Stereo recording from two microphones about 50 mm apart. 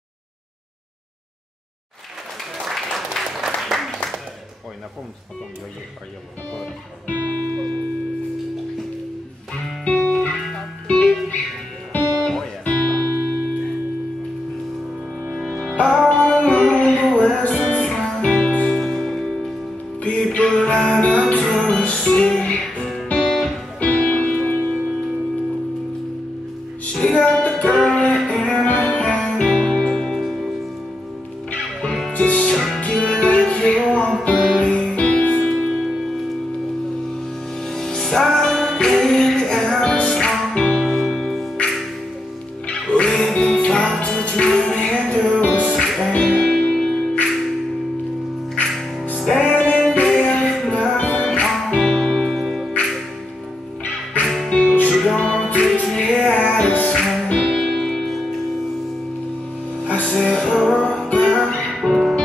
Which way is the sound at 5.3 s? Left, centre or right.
Centre.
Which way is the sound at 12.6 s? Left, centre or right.
Left.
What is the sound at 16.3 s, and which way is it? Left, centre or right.
Music, left.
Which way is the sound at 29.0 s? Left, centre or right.
Centre.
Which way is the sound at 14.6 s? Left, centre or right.
Centre.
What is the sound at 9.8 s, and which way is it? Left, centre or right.
Music, left.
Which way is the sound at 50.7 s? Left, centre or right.
Left.